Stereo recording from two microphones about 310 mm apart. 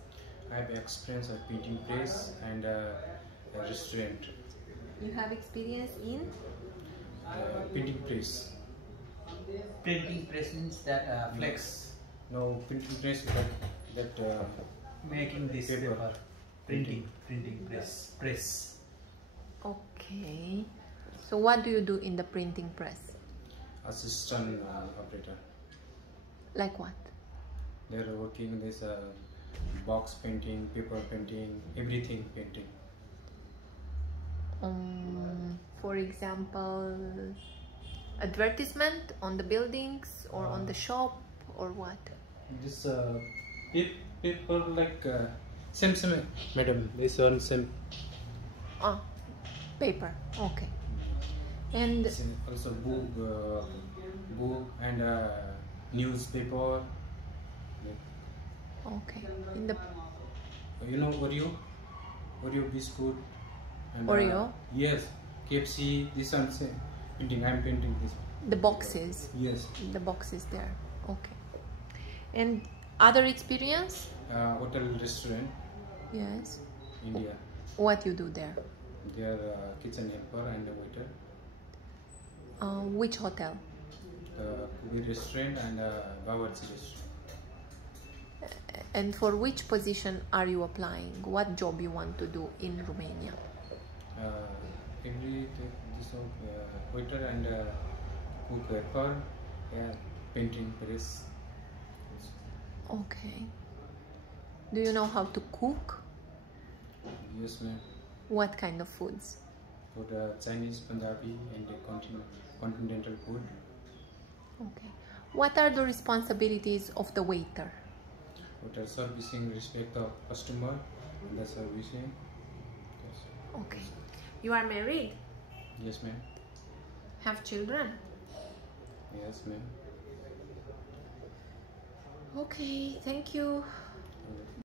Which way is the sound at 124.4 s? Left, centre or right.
Centre.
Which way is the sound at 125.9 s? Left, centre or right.
Centre.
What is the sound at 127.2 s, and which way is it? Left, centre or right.
A woman's voice, centre.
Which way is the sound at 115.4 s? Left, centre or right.
Centre.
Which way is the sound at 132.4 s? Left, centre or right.
Centre.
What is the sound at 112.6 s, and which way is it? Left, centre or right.
A man's voice, centre.